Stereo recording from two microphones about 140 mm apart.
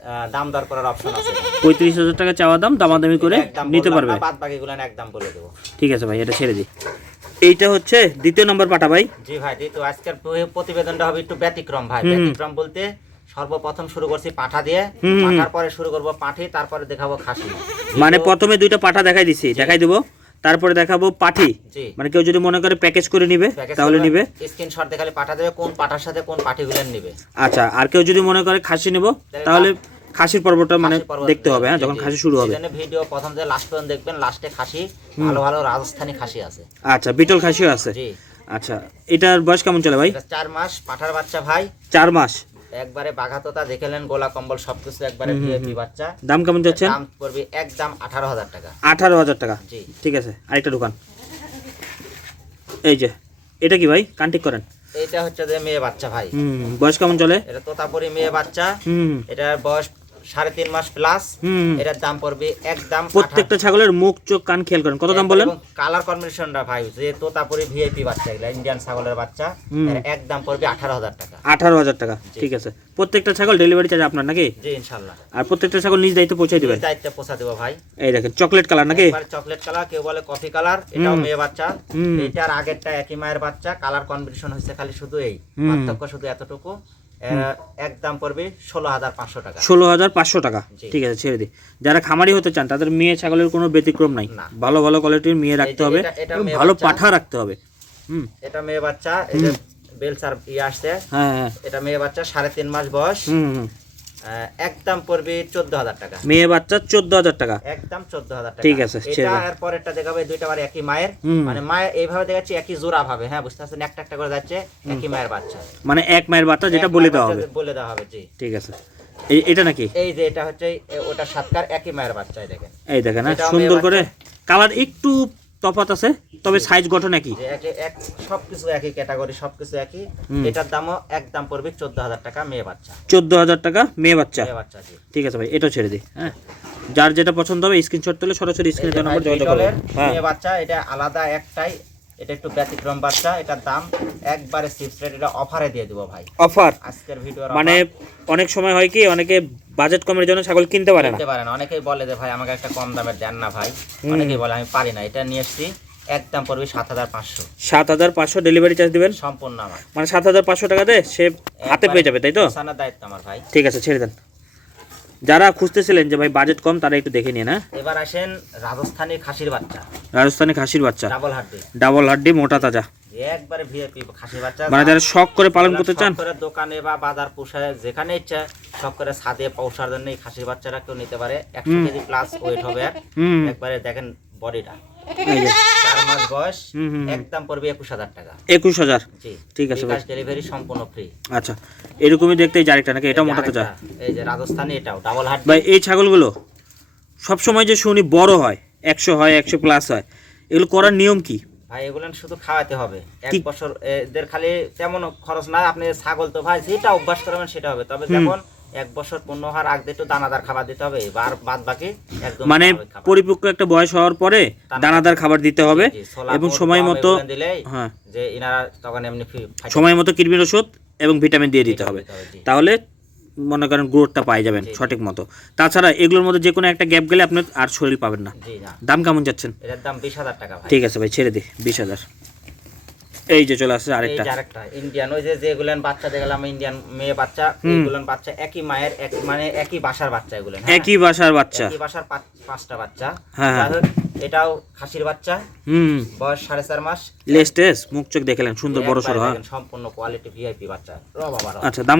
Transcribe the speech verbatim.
দাম দর করার অপশন আছে। পঁয়ত্রিশ হাজার টাকা চাওয়া দাম, দামাদামি করে নিতে পারবে, বাদ বাকিগুলো একদম বলে দেব। ঠিক আছে ভাই, এটা ছেড়ে দিই। এইটা হচ্ছে দ্বিতীয় নম্বর পাটা ভাই। জি ভাই, তো আজকের প্রতিবেদনটা হবে একটু ব্যতিক্রম ভাই। ব্যতিক্রম বলতে সর্বপ্রথম শুরু করছি পাঠা দিয়ে, পাঠার পরে শুরু করব পাঠি, তারপরে দেখাবো খাসি। মানে প্রথমে দুইটা পাঠা দেখাই দিছি, দেখাই দেব, তারপরে দেখাবো পাঠি। মানে কেউ যদি মনে করে প্যাকেজ করে নিবে তাহলে নিবে, স্ক্রিনশট দেখালে পাঠা দেবে কোন পাঠার সাথে কোন পাঠিগুলো নিবে। আচ্ছা, আর কেউ যদি মনে করে খাসি নিব তাহলে খাসির পর্বটা মানে দেখতে হবে, হ্যাঁ, যখন খাসি শুরু হবে। সেজন্য ভিডিও প্রথম থেকে লাস্ট পর্যন্ত দেখবেন, লাস্টে খাসি ভালো ভালো রাজস্থানী খাসি আছে। আচ্ছা, বিটল খাসিও আছে। জি। আচ্ছা, এটার বয়স কেমন চলে ভাই? চার মাস পাঠার বাচ্চা ভাই। চার মাস একবারে বাঘাতোতা দেখলেন, গোলা কম্বল সবকিছু একবারে ভিআইপি বাচ্চা। দাম কেমন যাচ্ছে? দাম পড়বে একদম আঠারো হাজার টাকা। আঠারো হাজার টাকা। জি ঠিক আছে। আরেকটা দোকান, এই যে এটা কি ভাই? কান্টিক করেন। এটা হচ্ছে যে মেয়ে বাচ্চা ভাই। হুম, বয়স কেমন চলে? এটা তোতাপুরি মেয়ে বাচ্চা। হুম, এটার বয়স সাড়ে তিন মাস প্লাস। এটার দাম পড়বে একদম, প্রত্যেকটা ছাগলের মুখ চোখ কান খেয়াল করেন। কত দাম বলেন? কালার কম্বিনেশনটা ভাই, যে তোতাপুরি ভিআইপি বাচ্চা, এগুলা ইন্ডিয়ান ছাগলের বাচ্চা, এর একদম পড়বে আঠারো হাজার টাকা। আঠারো হাজার টাকা। ঠিক আছে। প্রত্যেকটা ছাগল ডেলিভারি চার্জ আপনার নাকি? জি ইনশাআল্লাহ। আর প্রত্যেকটা ছাগল নিজ দায়িত্বে পৌঁছে দিবেন? নিজ দায়িত্বে পৌঁছে দেব ভাই। এই দেখেন চকলেট কালার নাকি? একবার চকলেট কালার, কেউ বলে কফি কালার। এটাও মেয়ে বাচ্চা। এটার আগেরটা একই মায়ের বাচ্চা, কালার কম্বিনেশন হচ্ছে খালি শুধু এই পার্থক্য, শুধু এতটুকু। একদম পড়বে ষোলো হাজার পাঁচশো টাকা। ষোলো হাজার পাঁচশো টাকা। ঠিক আছে, ছেড়ে দিই। যারা খামারি হতে চান তাদের মেয়ে ছাগলের কোনো ব্যতিক্রম নাই, ভালো ভালো কোয়ালিটির মেয়ে রাখতে হবে, ভালো পাঠা রাখতে হবে। হুম, এটা মেয়ে বাচ্চা, এটা বেলসার ইয়ে আসছে। হ্যাঁ হ্যাঁ, এটা মেয়ে বাচ্চা, সাড়ে তিন মাস বয়স। হুম, একদম পড়বে চোদ্দ হাজার টাকা। মেয়ে বাচ্চা চোদ্দ হাজার টাকা, একদম চোদ্দ হাজার টাকা। ঠিক আছে। এটা আর পরেরটা দেখাবো, দুইটা বার একই মায়ের, মানে মায়ের এইভাবে দেখাচ্ছি একই জোড়া ভাবে, হ্যাঁ বুঝতে পারছেন, একটা একটা করে যাচ্ছে, একই মায়ের বাচ্চা, মানে এক মায়ের বাচ্চা, যেটা বলে দেওয়া হবে, বলে দেওয়া হবে। জি ঠিক আছে। এই এটা নাকি? এই যে এটা হচ্ছে ওটা সাতকার একই মায়ের বাচ্চা। এই দেখেন, এই দেখেন না, সুন্দর করে কালার একটু তফাৎ আছে, তবে সাইজ গঠন একই, এক সবকিছু একই ক্যাটাগরি, সবকিছু একই। এটার দামও একদম পড়বে চোদ্দ হাজার টাকা মেয়ে বাচ্চা। চোদ্দ হাজার টাকা মেয়ে বাচ্চা। মেয়ে বাচ্চা। জি ঠিক আছে ভাই, এটা ছেড়ে দিই। হ্যাঁ, যার যেটা পছন্দ হবে স্ক্রিনশট তুলে সরাসরি স্ক্রিনে দেওয়া নম্বর যোগাযোগ করুন। হ্যাঁ, মেয়ে বাচ্চা, এটা আলাদা একটাই, এটা একটু ব্যতিক্রম বাচ্চা। এটার দাম একবারে চিপস রেট, এটা অফারে দিয়ে দেব ভাই। অফার আজকের ভিডিওর, মানে অনেক সময় হয় কি অনেকে বাজেট কমের জন্য ছাগল কিনতে পারে না, কিনতে পারে না। অনেকেই বলে যে ভাই আমাকে একটা কম দামের দেন না ভাই, অনেকেই বলে আমি পারি না। এটা নিয়ে এসেছি, একদম পড়বে সাত হাজার পাঁচশো। সাত হাজার পাঁচশো ডেলিভারি চার্জ দিবেন সম্পূর্ণ আমার, মানে সাত হাজার পাঁচশো টাকা দে সে হাতে পেয়ে যাবে, তাই তো? সানার দায়িত্ব আমার ভাই। ঠিক আছে, ছেড়ে দেন। যারা খুঁজতেছিলেন যে ভাই বাজেট কম, তারা একটু দেখে নিন। হ্যাঁ, এবার আসেন রাজস্থানী খাসির বাচ্চা। রাজস্থানী খাসির বাচ্চা, ডাবল হাড্ডি, ডাবল হাড্ডি, মোটা তাজা, একবারে ভিআইপি খাসির বাচ্চা। মানে যারা শখ করে পালন করতে চান, করে দোকানে বা বাজার পোষায় যেখানে ইচ্ছা, শখ করে ছাদে পোষার জন্য এই খাসির বাচ্চারা কেউ নিতে পারে। একশো কেজি প্লাস ওয়েট হবে। একবারে দেখেন বডিটা, চার মাস বয়স, একদম পড়বে একুশ হাজার টাকা। একুশ হাজার। জি ঠিক আছে ভাই, ডেলিভারি সম্পূর্ণ ফ্রি। আচ্ছা, এরকমই দেখতে এই আরেকটা নাকি? এটা মোটা তাজা, এই যে রাজস্থানী, এটাও ডাবল হাট। ভাই এই ছাগলগুলো সব সময় যে শুনি বড় হয়, একশো হয়, একশো প্লাস হয়, এগুলো করার নিয়ম কি ভাই? এগুলো শুধু খাওয়াতে হবে এক বছর, এদের খালি তেমন খরচ না। আপনি ছাগল তো ভাই যেটা অভ্যাস করবেন সেটা হবে, তবে যেমন এক বছর পূর্ণ হওয়ার আগে একটু দানাদার খাবার দিতে হবে, আর বাদ বাকি একদম মানে পরিপক্ক একটা বয়স হওয়ার পরে দানাদার খাবার দিতে হবে, এবং সময় মতো দিলে, হ্যাঁ, যে ইনারা তখন এমনি সময় মতো কৃমির ওষুধ এবং ভিটামিন দিয়ে দিতে হবে, তাহলে মনে করেন গ্রোথটা পাই যাবেন সঠিক মতো। তাছাড়া এগুলোর মধ্যে যে কোনো একটা গ্যাপ গেলে আপনি আর শরীর পাবেন না। দাম কেমন যাচ্ছেন? এর দাম বিশ হাজার টাকা ভাই। ঠিক আছে ভাই, ছেড়ে দিই বিশ হাজার। এই যে চলে আসছে আরেকটা, আরেকটা ইন্ডিয়ান, ওই যে যেগুলান বাচ্চা দেখলাম ইন্ডিয়ান মেয়ে বাচ্চা, এগুলান বাচ্চা একই মায়ের, এক মানে একই বাসার বাচ্চা, এগুলো একই বাসার বাচ্চা, একই বাসার পাঁচটা বাচ্চা। হ্যাঁ, এটাও খাসির বাচ্চা। হুম, বয়স সাড়ে চার মাস। লেস্টেস মুখ চোখ দেখলেন সুন্দর বড় সরো, সম্পূর্ণ কোয়ালিটি ভিআইপি বাচ্চা। র বাবা। আচ্ছা, দাম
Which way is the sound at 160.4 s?
5° right (ahead or behind).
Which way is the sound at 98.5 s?
10° right (ahead or behind).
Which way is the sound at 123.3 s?
5° right (ahead or behind).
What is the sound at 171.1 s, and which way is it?
Speech, 5° left (ahead or behind).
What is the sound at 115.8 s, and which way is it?
Speech, 20° right (ahead or behind).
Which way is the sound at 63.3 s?
25° right (ahead or behind).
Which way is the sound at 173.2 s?
15° left (ahead or behind).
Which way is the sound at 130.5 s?
Centre (ahead or behind).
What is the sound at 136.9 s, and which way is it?
Speech, 25° right (ahead or behind).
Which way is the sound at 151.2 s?
5° left (ahead or behind).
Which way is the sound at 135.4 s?
25° right (ahead or behind).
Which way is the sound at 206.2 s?
5° left (ahead or behind).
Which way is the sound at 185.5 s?
60° right (ahead or behind).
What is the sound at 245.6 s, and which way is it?
Speech, centre (ahead or behind).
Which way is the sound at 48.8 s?
20° right (ahead or behind).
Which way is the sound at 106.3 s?
20° right (ahead or behind).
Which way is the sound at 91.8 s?
20° right (ahead or behind).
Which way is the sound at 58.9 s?
20° right (ahead or behind).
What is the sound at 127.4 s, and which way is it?
Speech, 5° right (ahead or behind).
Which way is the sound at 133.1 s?
25° right (ahead or behind).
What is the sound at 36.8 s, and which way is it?
Speech, 20° right (ahead or behind).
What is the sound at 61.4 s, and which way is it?
Speech, 20° right (ahead or behind).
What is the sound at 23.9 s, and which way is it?
Speech, 20° right (ahead or behind).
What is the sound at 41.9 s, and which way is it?
Speech, 15° right (ahead or behind).